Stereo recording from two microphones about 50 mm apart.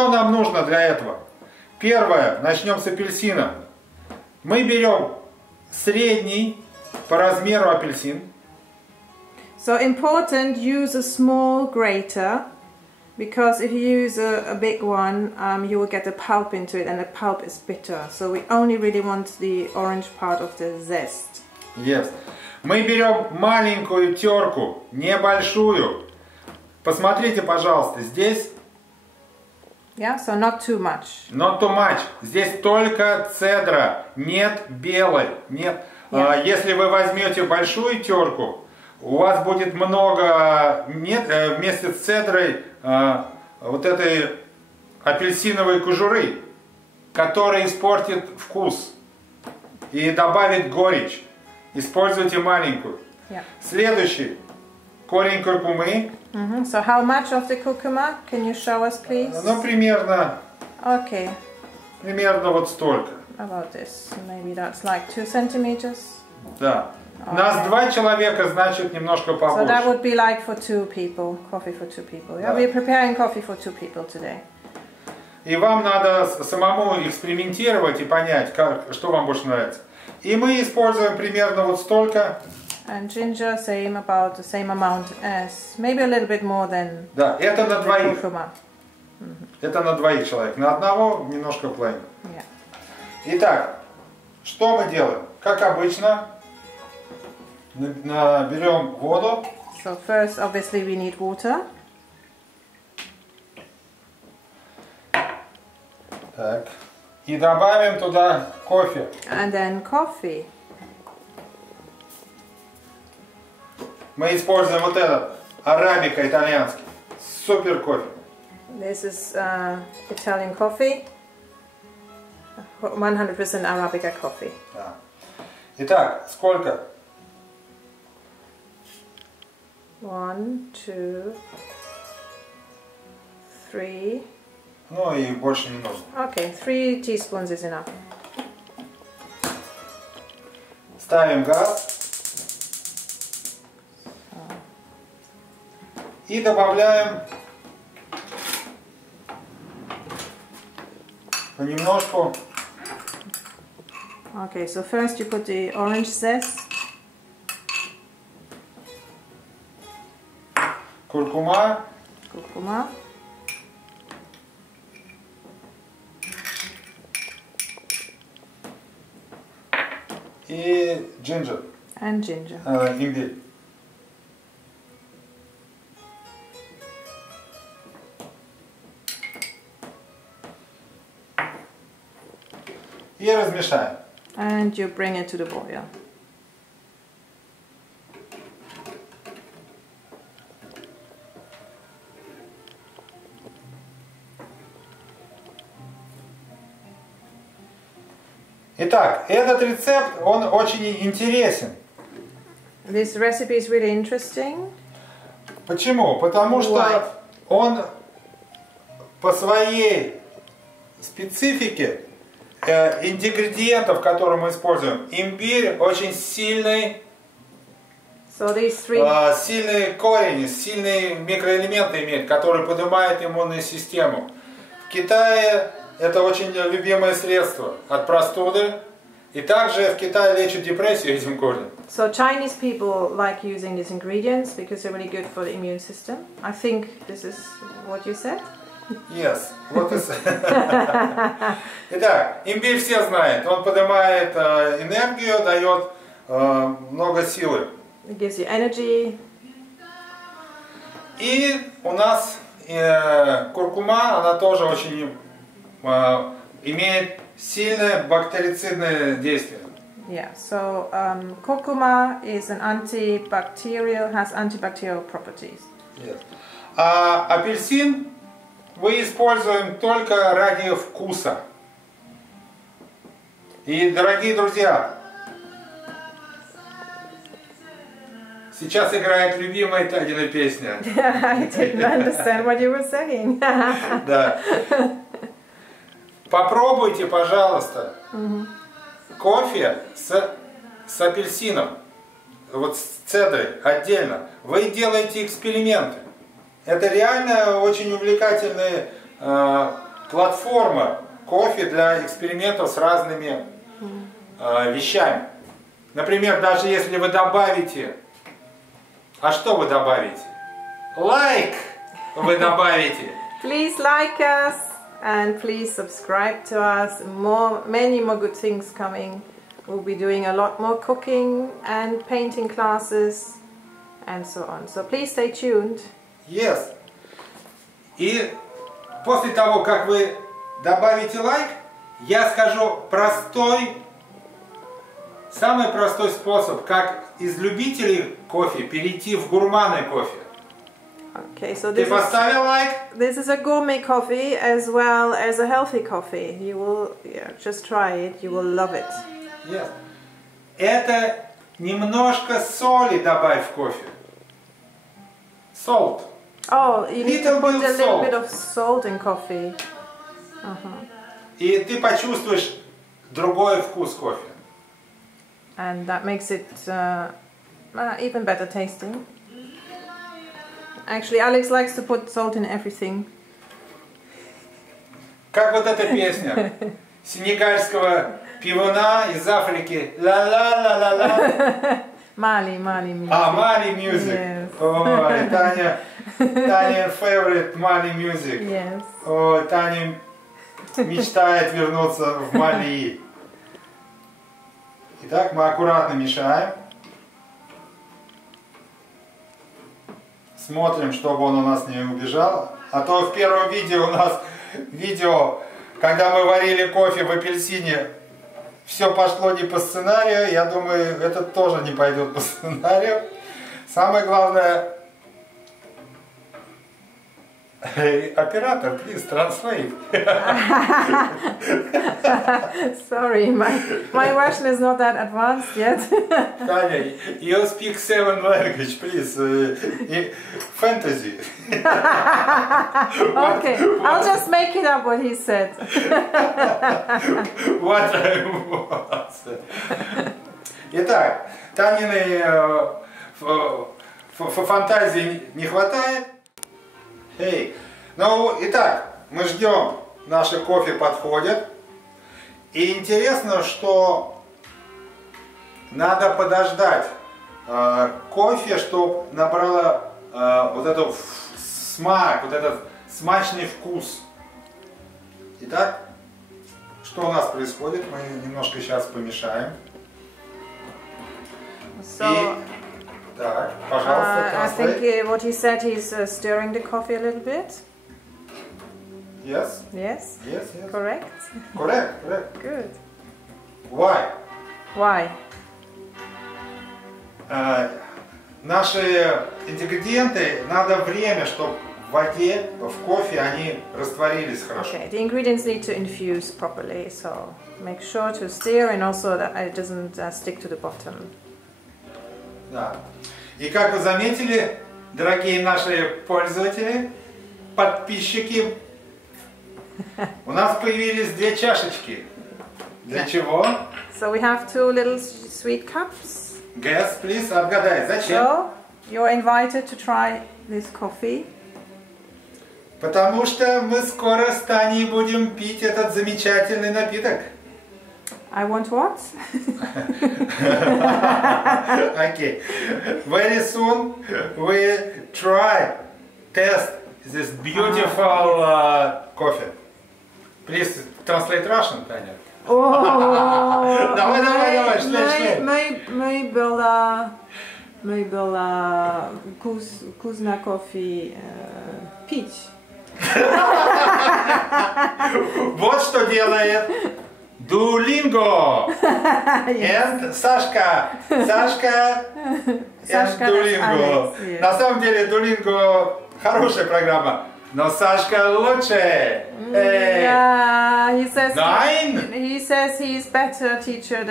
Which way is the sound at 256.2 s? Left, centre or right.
Centre.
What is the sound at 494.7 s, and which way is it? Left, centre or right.
Speech, centre.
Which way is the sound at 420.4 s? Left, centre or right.
Left.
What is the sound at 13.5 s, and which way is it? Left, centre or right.
Speech, left.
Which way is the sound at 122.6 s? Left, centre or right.
Centre.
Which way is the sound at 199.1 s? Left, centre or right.
Right.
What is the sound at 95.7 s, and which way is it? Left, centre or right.
Speech, right.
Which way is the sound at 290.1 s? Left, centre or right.
Centre.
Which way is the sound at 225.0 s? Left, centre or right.
Centre.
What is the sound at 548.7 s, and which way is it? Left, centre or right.
Speech, centre.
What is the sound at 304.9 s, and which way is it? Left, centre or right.
A man's voice, centre.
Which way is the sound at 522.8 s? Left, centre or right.
Right.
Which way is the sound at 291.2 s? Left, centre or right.
Left.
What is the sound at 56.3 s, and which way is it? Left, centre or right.
Speech, centre.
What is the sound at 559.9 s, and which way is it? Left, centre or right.
A man's voice, right.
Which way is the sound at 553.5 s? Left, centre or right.
Right.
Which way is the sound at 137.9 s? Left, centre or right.
Centre.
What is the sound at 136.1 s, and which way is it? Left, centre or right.
Speech, centre.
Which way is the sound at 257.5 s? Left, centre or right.
Centre.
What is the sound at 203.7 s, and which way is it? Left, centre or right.
Speech, centre.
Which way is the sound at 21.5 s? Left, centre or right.
Right.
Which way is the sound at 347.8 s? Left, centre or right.
Centre.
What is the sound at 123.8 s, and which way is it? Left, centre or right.
Speech, centre.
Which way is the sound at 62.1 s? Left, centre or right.
Right.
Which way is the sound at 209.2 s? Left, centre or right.
Right.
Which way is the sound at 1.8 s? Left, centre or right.
Right.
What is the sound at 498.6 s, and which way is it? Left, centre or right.
A woman's voice, centre.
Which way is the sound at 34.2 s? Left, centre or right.
Right.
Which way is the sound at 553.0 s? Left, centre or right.
Right.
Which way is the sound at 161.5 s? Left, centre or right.
Centre.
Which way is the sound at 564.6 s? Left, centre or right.
Right.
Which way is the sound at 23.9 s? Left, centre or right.
Right.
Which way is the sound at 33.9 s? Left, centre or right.
Centre.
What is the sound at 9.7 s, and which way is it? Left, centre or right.
Music, centre.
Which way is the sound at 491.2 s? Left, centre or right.
Right.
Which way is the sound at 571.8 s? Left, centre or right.
Left.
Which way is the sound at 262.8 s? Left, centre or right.
Left.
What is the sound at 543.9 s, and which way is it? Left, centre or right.
Speech, right.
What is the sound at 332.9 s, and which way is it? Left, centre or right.
Speech, centre.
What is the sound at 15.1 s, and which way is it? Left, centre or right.
Speech, centre.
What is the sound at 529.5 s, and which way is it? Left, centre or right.
A man's voice, right.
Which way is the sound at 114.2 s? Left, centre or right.
Right.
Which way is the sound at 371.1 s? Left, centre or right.
Centre.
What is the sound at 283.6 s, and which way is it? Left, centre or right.
Speech, centre.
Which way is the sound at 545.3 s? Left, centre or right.
Left.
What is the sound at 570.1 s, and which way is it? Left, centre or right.
A woman's voice, left.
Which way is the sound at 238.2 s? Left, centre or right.
Centre.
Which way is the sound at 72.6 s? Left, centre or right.
Left.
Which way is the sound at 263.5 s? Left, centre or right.
Left.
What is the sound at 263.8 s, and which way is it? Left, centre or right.
Speech, centre.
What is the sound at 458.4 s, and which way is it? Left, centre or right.
Speech, right.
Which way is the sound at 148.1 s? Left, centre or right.
Right.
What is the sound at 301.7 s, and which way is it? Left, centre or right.
Mantra, centre.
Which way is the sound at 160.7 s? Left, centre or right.
Centre.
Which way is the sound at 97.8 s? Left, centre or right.
Right.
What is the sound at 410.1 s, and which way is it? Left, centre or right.
Speech, left.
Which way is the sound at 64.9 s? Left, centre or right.
Left.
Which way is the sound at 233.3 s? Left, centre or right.
Centre.